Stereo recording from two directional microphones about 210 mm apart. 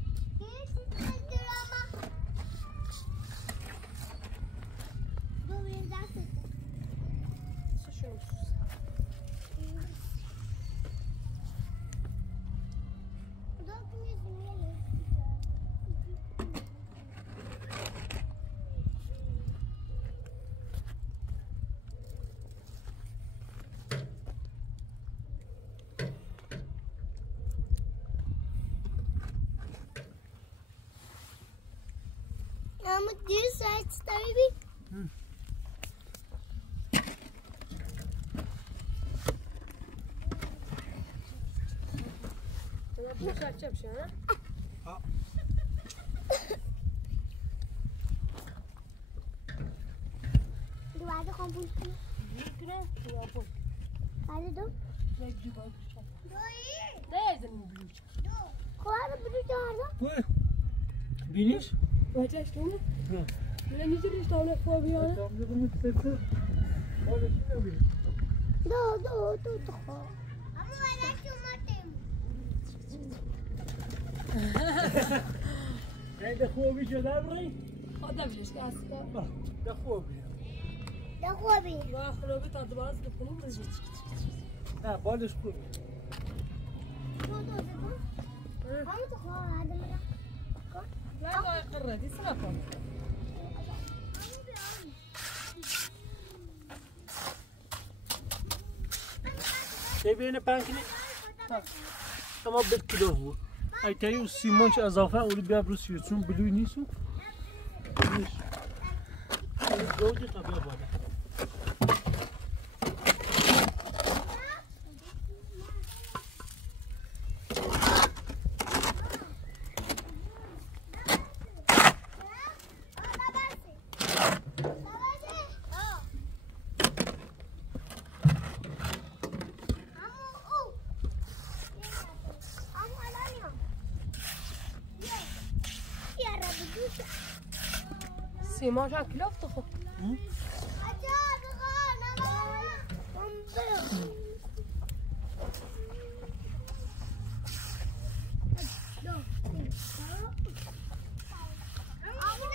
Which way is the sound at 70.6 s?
45° left (ahead or behind).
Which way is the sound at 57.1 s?
25° left (ahead or behind).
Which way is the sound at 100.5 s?
15° right (ahead or behind).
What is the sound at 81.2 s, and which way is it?
A child's voice, 35° right (ahead or behind).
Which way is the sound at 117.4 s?
20° left (ahead or behind).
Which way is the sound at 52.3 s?
35° left (ahead or behind).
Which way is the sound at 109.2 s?
15° left (ahead or behind).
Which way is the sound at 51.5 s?
40° left (ahead or behind).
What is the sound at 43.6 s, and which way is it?
Speech, 55° left (ahead or behind).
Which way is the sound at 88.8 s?
25° left (ahead or behind).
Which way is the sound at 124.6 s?
20° left (ahead or behind).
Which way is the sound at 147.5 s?
15° right (ahead or behind).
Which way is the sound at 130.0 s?
20° left (ahead or behind).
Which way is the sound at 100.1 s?
5° left (ahead or behind).